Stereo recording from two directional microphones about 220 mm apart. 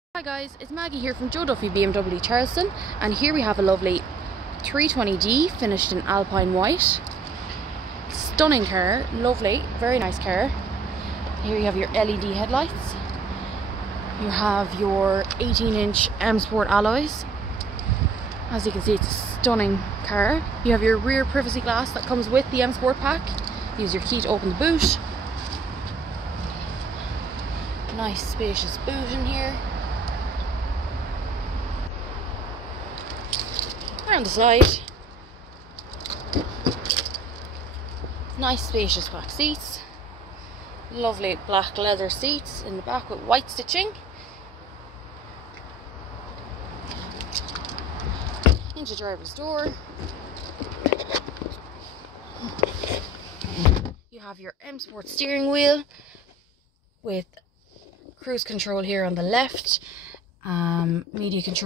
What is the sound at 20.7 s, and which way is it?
Speech, 5° left (ahead or behind).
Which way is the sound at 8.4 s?
10° right (ahead or behind).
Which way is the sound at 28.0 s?
5° right (ahead or behind).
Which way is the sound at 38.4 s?
Centre (ahead or behind).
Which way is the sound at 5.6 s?
10° right (ahead or behind).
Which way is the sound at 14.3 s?
5° left (ahead or behind).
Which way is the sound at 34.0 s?
25° right (ahead or behind).